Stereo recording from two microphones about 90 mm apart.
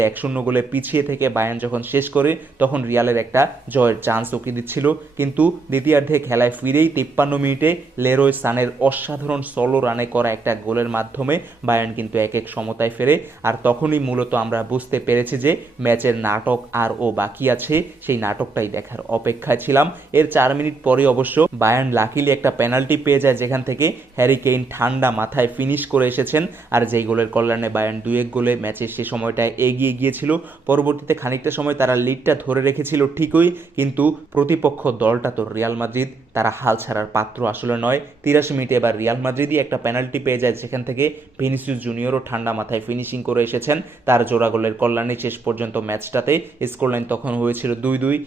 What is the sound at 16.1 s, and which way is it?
Speech, 25° right (ahead or behind).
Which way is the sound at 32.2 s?
25° right (ahead or behind).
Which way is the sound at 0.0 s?
15° right (ahead or behind).